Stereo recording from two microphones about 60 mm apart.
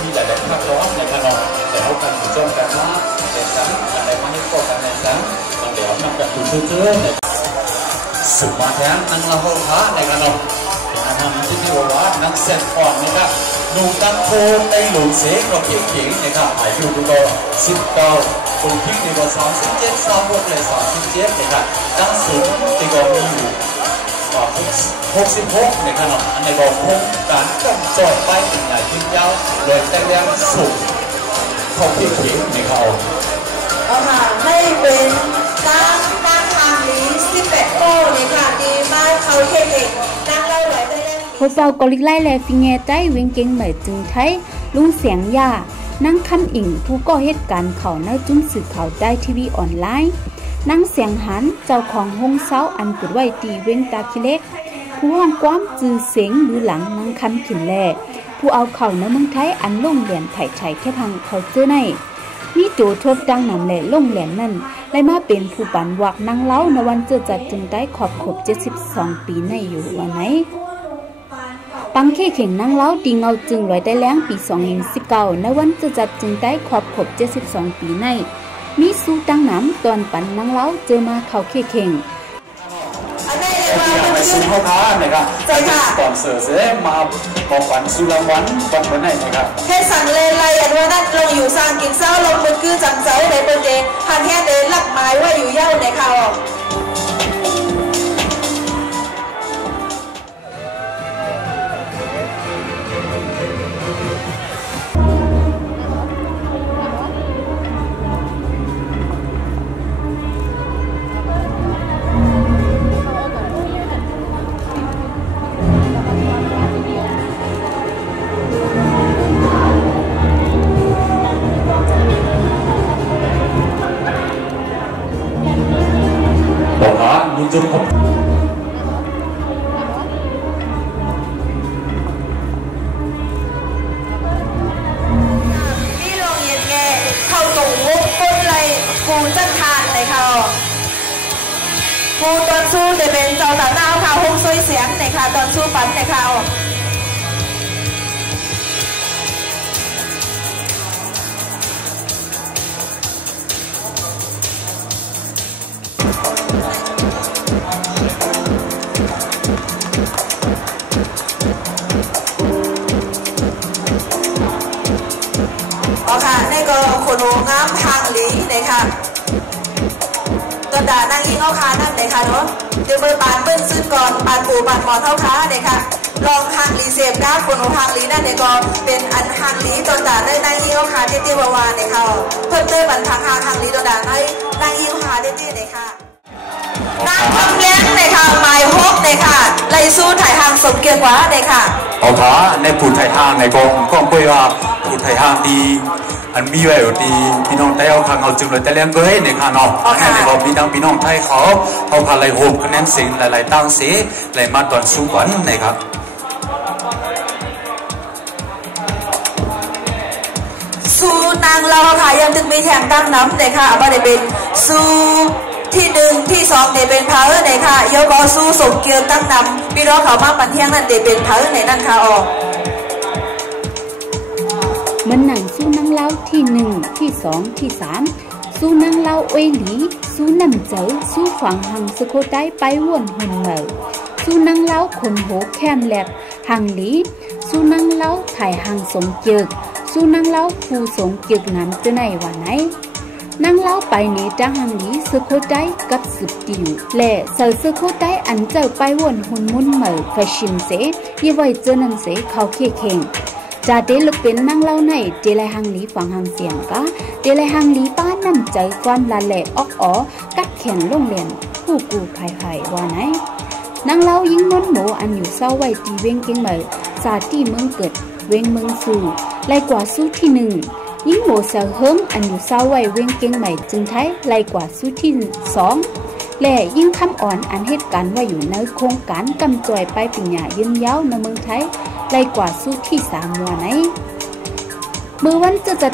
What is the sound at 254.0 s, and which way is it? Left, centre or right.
A woman's voice, right.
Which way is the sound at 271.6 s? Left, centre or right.
Right.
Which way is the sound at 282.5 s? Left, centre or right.
Right.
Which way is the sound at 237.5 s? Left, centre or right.
Right.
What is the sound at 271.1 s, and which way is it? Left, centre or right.
Speech, centre.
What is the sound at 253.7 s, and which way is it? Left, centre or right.
Speech, centre.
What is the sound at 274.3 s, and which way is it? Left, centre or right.
A woman's voice, centre.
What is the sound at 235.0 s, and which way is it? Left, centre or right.
Speech, right.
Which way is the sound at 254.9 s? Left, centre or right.
Centre.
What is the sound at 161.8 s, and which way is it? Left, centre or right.
Music, right.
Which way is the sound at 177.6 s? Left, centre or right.
Right.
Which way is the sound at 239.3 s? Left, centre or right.
Right.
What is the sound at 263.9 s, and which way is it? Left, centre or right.
Speech, centre.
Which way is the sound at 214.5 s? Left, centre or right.
Right.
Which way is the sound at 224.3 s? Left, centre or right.
Right.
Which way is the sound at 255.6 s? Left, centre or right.
Right.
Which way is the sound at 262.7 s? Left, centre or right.
Right.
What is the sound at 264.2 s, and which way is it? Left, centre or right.
Speech, right.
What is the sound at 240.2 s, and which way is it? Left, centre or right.
A woman's voice, right.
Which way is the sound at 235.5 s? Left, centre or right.
Right.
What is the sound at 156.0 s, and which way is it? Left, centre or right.
Music, right.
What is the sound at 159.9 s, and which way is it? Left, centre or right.
Music, right.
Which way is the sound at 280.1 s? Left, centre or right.
Right.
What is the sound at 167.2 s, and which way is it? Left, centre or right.
Music, right.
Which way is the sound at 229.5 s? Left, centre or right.
Right.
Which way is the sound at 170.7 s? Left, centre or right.
Right.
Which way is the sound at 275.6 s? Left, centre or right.
Centre.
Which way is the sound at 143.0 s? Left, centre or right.
Right.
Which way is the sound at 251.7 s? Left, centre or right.
Right.